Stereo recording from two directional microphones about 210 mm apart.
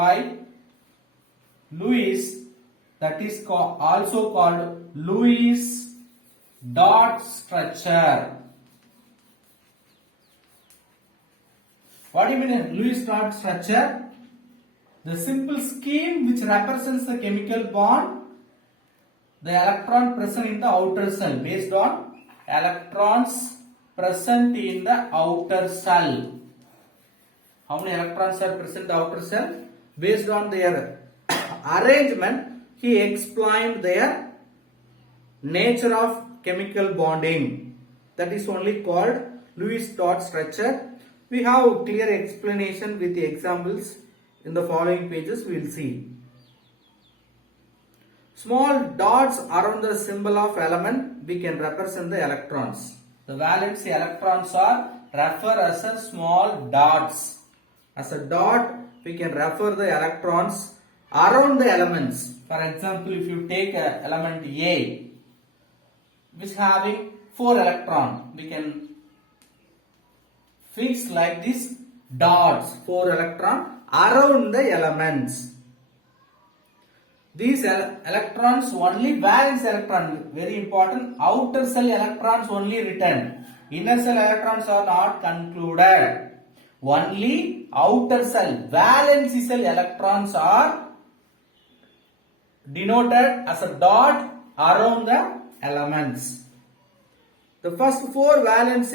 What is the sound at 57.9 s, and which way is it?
A man's voice, 50° right (ahead or behind).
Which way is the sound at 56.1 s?
30° right (ahead or behind).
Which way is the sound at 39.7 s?
55° right (ahead or behind).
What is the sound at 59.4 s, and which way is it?
Speech, 55° right (ahead or behind).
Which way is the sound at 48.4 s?
55° right (ahead or behind).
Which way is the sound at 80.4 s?
30° right (ahead or behind).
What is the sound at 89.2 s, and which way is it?
Speech, 30° right (ahead or behind).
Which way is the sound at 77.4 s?
50° right (ahead or behind).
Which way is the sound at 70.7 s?
25° right (ahead or behind).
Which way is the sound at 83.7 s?
40° right (ahead or behind).